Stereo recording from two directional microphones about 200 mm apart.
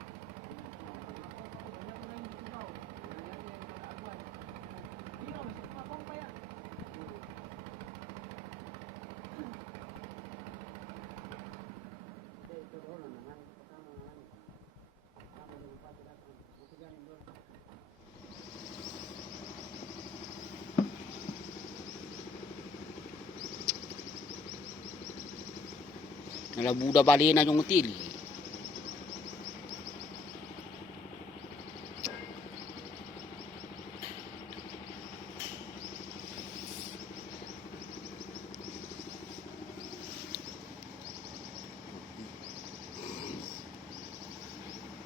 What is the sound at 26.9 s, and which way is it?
Speech, 5° right (ahead or behind).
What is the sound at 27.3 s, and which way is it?
Speech, 20° left (ahead or behind).